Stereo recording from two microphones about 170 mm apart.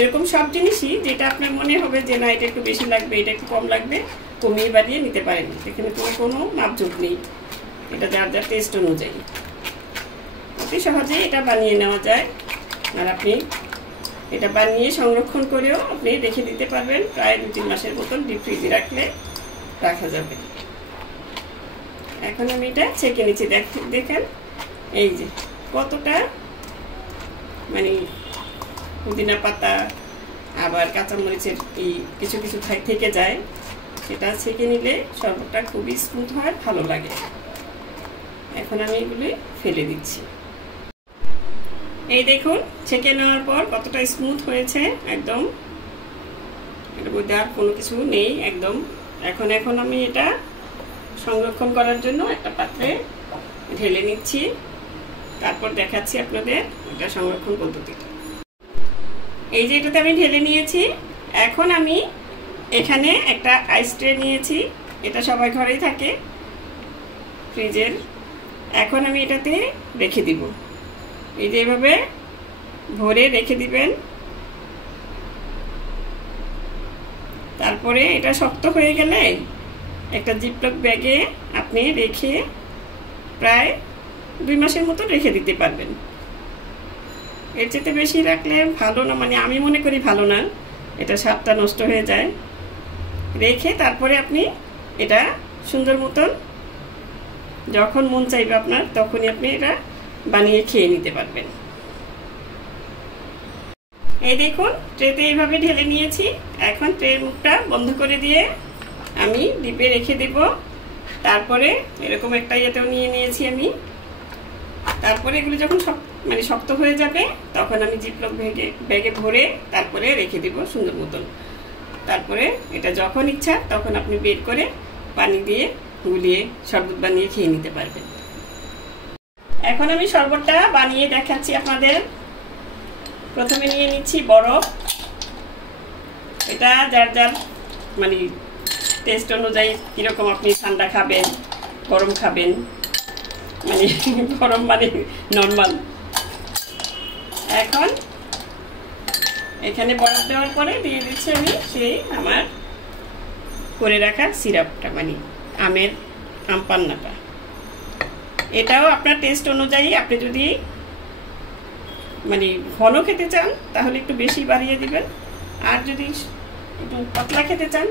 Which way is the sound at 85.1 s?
60° right (ahead or behind).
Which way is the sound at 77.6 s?
65° right (ahead or behind).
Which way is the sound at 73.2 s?
65° right (ahead or behind).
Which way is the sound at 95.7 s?
75° right (ahead or behind).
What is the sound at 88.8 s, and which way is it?
Speech, 60° right (ahead or behind).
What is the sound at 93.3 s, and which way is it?
Speech, 65° right (ahead or behind).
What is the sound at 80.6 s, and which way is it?
Speech, 60° right (ahead or behind).